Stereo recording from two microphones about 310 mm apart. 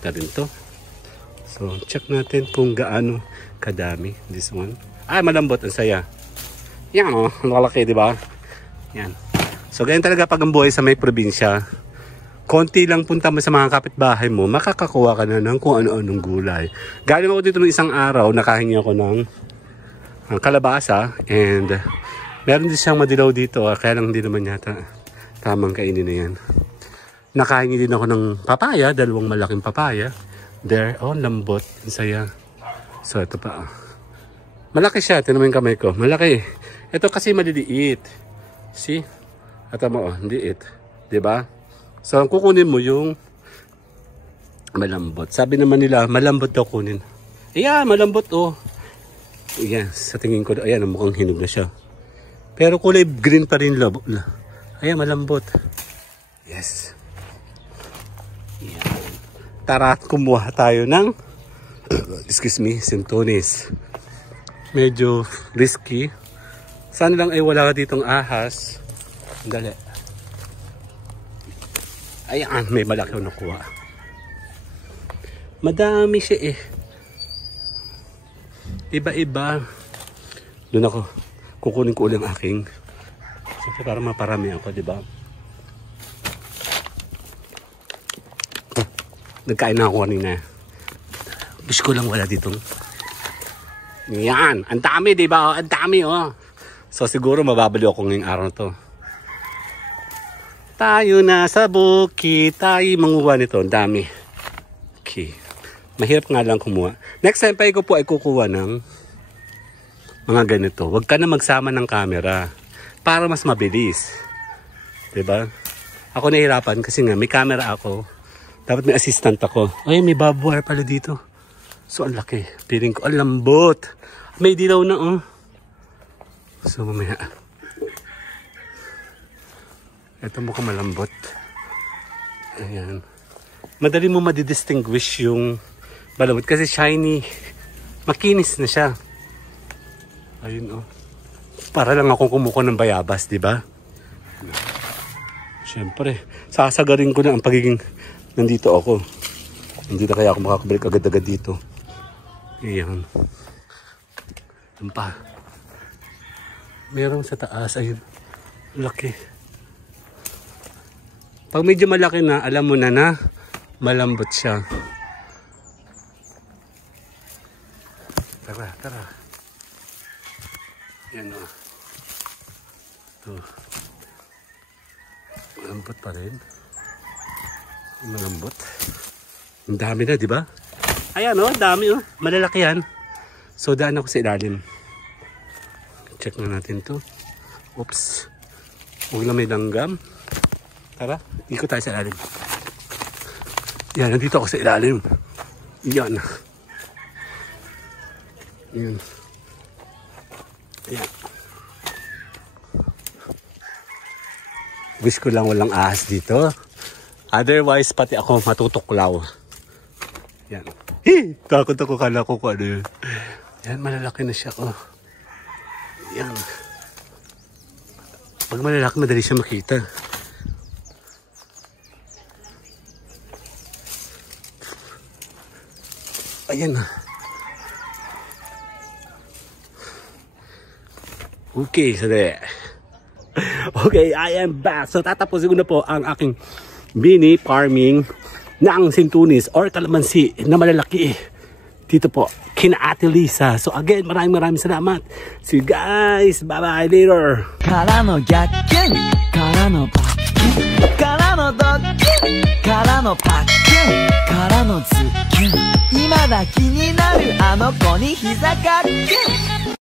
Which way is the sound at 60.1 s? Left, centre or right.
Centre.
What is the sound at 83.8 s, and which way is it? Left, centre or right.
Speech, centre.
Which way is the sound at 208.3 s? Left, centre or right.
Left.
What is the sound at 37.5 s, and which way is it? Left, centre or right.
Speech, left.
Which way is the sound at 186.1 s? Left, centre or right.
Centre.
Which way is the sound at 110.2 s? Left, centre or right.
Centre.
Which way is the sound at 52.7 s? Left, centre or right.
Centre.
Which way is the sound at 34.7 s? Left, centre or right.
Centre.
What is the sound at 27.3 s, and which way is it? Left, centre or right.
A man's voice, centre.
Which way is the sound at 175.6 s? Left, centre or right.
Centre.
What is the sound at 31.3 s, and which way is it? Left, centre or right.
A man's voice, centre.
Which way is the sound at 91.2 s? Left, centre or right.
Centre.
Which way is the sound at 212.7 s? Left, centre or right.
Centre.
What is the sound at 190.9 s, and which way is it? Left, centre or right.
Speech, centre.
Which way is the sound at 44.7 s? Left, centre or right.
Centre.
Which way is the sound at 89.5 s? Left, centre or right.
Centre.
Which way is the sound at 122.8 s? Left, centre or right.
Centre.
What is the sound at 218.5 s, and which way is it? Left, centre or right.
Speech, centre.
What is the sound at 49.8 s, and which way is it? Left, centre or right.
A man's voice, centre.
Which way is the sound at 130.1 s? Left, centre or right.
Centre.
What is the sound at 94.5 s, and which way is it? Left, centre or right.
Speech, centre.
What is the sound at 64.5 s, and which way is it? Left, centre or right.
Speech, centre.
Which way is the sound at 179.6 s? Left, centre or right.
Centre.